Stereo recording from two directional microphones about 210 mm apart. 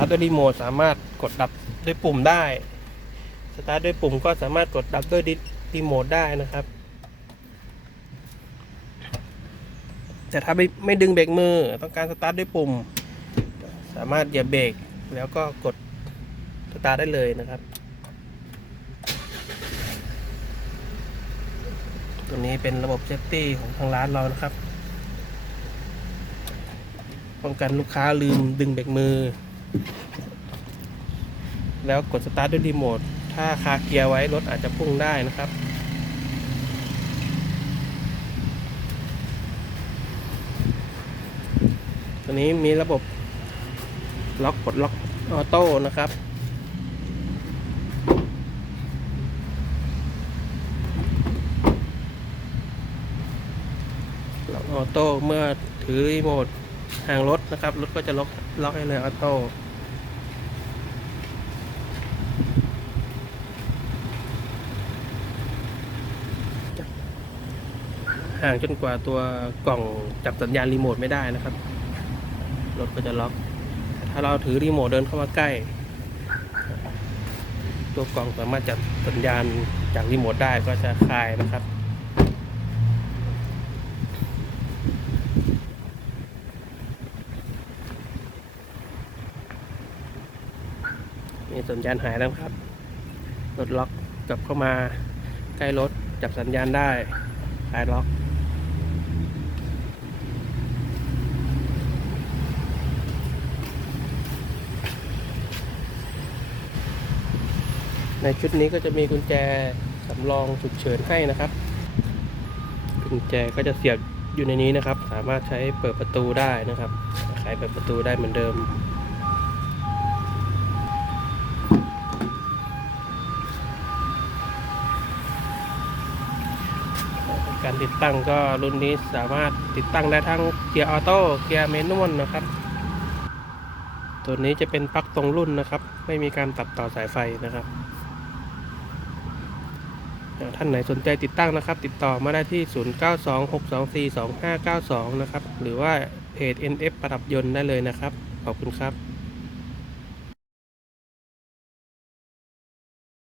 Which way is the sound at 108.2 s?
15° left (ahead or behind).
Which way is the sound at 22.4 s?
10° left (ahead or behind).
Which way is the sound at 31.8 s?
5° left (ahead or behind).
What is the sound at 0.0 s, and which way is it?
Speech, 5° right (ahead or behind).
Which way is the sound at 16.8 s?
10° right (ahead or behind).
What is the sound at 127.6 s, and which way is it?
Speech, centre (ahead or behind).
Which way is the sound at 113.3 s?
5° left (ahead or behind).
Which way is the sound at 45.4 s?
20° left (ahead or behind).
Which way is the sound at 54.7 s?
5° left (ahead or behind).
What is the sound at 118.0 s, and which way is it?
Speech, 5° left (ahead or behind).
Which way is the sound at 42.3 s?
5° left (ahead or behind).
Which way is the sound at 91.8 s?
Centre (ahead or behind).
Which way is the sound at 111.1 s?
20° left (ahead or behind).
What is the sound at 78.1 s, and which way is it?
Speech, centre (ahead or behind).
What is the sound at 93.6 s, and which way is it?
Speech, 5° left (ahead or behind).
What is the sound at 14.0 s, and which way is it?
A man's voice, 15° left (ahead or behind).